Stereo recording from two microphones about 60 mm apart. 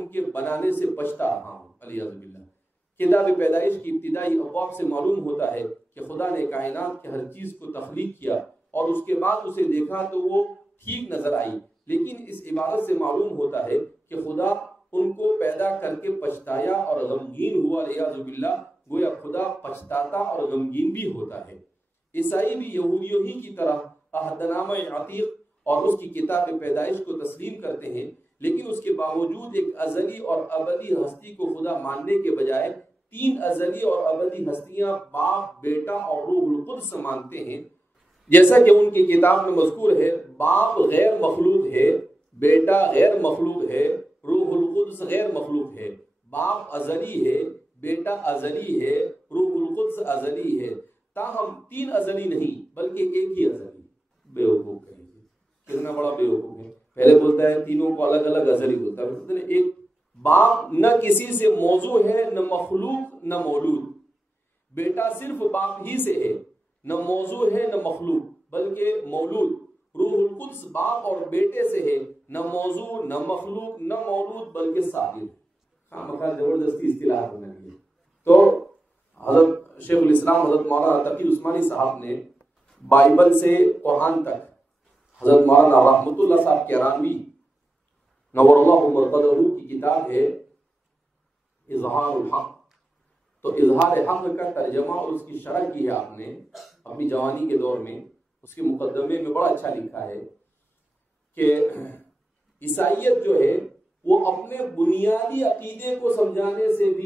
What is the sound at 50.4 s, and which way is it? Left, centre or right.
Speech, left.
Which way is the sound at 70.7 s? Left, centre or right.
Left.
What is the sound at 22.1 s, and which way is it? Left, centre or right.
Speech, left.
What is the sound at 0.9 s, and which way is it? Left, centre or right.
A man's voice, left.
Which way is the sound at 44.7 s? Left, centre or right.
Left.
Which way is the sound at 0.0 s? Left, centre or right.
Left.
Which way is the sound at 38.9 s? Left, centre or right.
Left.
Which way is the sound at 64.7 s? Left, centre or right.
Left.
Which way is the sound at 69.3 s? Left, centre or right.
Left.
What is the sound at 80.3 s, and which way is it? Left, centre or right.
A man's voice, centre.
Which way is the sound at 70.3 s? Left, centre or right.
Left.